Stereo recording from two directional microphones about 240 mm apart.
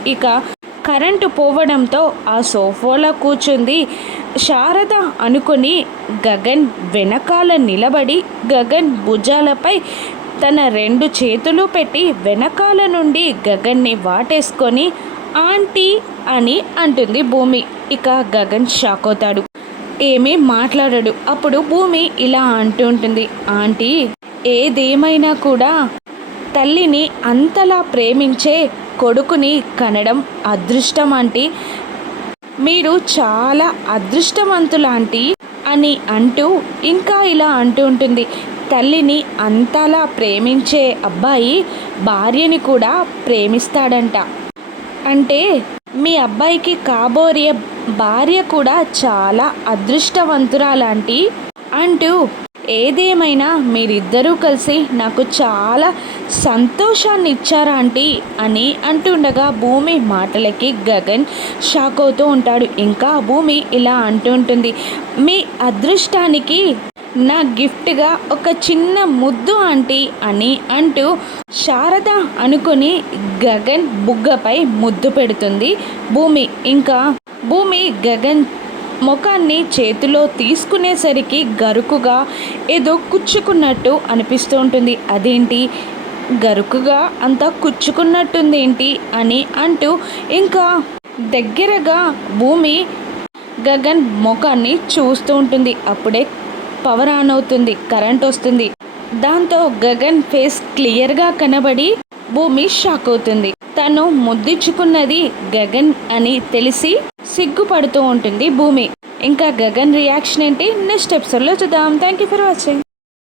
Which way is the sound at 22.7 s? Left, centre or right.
Right.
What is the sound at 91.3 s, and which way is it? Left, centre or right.
Speech, right.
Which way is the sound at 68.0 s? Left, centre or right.
Right.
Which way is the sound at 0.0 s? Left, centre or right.
Right.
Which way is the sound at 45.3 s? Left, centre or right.
Right.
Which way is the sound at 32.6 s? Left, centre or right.
Right.